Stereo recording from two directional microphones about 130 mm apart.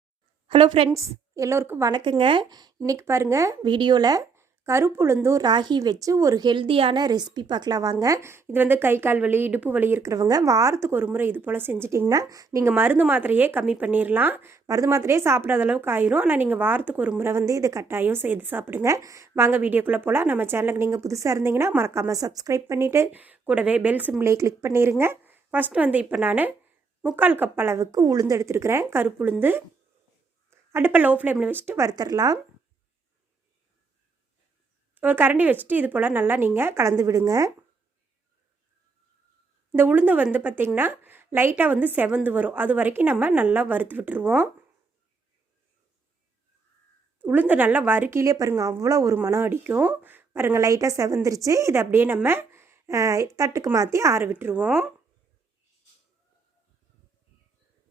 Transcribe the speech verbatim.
Hello friends, எல்லோருக்கும் வணக்கங்க. இன்றைக்கி பாருங்கள், வீடியோவில் கருப்புளுந்தும் ராகி வச்சு ஒரு ஹெல்த்தியான ரெசிபி பார்க்கலாம் வாங்க. இது வந்து கை கால் வலி, இடுப்பு வலி இருக்கிறவங்க வாரத்துக்கு ஒரு முறை இது போல் செஞ்சிட்டிங்கன்னா நீங்கள் மருந்து மாத்திரையே கம்மி பண்ணிடலாம். மருந்து மாத்திரையே சாப்பிடாத அளவுக்கு ஆயிரும். ஆனால் நீங்கள் வாரத்துக்கு ஒரு முறை வந்து இது கட்டாயம் செய்து சாப்பிடுங்க. வாங்க வீடியோக்குள்ளே போகலாம். நம்ம சேனலுக்கு நீங்கள் புதுசாக இருந்தீங்கன்னா மறக்காமல் சப்ஸ்கிரைப் பண்ணிவிட்டு கூடவே பெல் சிம்பிளை கிளிக் பண்ணிடுங்க. ஃபஸ்ட்டு வந்து இப்போ நான் முக்கால் கப் அளவுக்கு உளுந்து எடுத்துருக்கிறேன். கருப்புளுந்து அடுப்பை லோ ஃப்ளேமில் வச்சுட்டு வறுத்தரலாம். ஒரு கரண்டி வச்சுட்டு இது போல் நல்லா நீங்கள் கலந்து விடுங்க. இந்த உளுந்து வந்து பார்த்திங்கன்னா லைட்டாக வந்து செவந்து வரும். அது வரைக்கும் நம்ம நல்லா வறுத்து விட்டுருவோம். உளுந்து நல்லா வறுக்கிலே பாருங்கள், அவ்வளோ ஒரு மனம் அடிக்கும். பாருங்கள், லைட்டாக செவந்துருச்சு. இதை அப்படியே நம்ம தட்டுக்கு மாற்றி ஆற விட்டுருவோம்.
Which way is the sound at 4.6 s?
20° right (ahead or behind).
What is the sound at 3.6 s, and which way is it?
Speech, 35° right (ahead or behind).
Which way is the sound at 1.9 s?
35° right (ahead or behind).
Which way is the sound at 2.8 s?
25° right (ahead or behind).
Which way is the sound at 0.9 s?
20° right (ahead or behind).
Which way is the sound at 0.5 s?
40° right (ahead or behind).